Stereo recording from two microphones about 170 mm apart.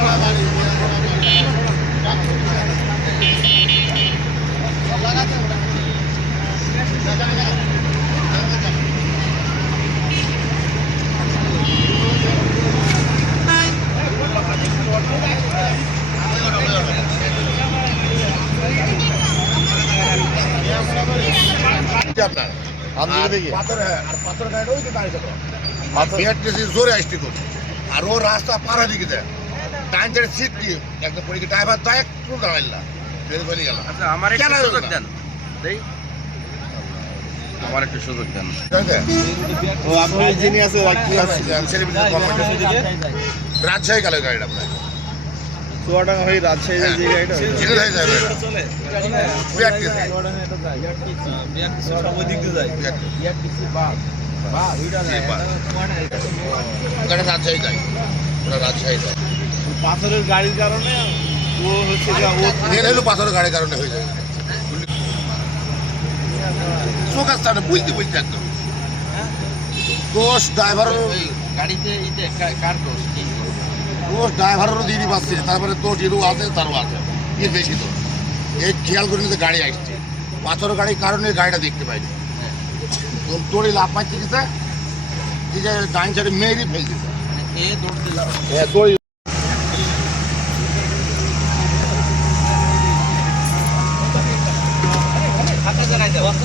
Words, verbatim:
জোরে আসতে করছে আর ও রাস্তা পাড়া দিকে দেয় টাইম ছেড়ে সিট দিয়ে একটা পরীক্ষা ড্রাইভার দেয় একটু দাঁড়াইলা ফের চলে গেল। আমার একটু সুযোগ দেন আমার একটু সুযোগ দেন ও আপনি যিনি আছে রাজশাহী গেল গাড়িটা আপনার চুয়াডাঙ্গা হয়ে রাজশাহী যে গাড়িটা হয়ে যাবে চলে সব দিক দিয়ে যায় বাস বাস ওইটা ওখানে রাজশাহী যায় ওরা রাজশাহী যায় পাথরের গাড়ির কারণে ও হচ্ছে ও পাথরের গাড়ির কারণে হয়ে যায় চোখের স্থানে বুঝতে বুঝতে একদম দোষ ড্রাইভারের গাড়িতে কার দোষ দোষ ড্রাইভারেরও দিনই পাচ্ছে তারপরে দোষ এরও আছে তারও আছে এর বেশি দোষ এই খেয়াল করে নিতে গাড়ি আসছে পাথরের গাড়ির কারণে গাড়িটা দেখতে পাইনি তোর লাভ পাচ্ছে কিসে ঠিক আছে ডাইন সাইডে মেয়েরই ফেল দিতে এ দৌড় দিলাম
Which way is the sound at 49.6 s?
5° left (ahead or behind).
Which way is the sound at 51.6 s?
70° right (ahead or behind).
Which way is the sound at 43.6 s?
5° left (ahead or behind).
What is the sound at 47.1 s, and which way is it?
Speech, 75° right (ahead or behind).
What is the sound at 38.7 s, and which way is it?
Speech, 15° left (ahead or behind).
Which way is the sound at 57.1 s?
Centre (ahead or behind).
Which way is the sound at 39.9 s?
35° right (ahead or behind).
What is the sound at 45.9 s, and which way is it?
Speech, 70° right (ahead or behind).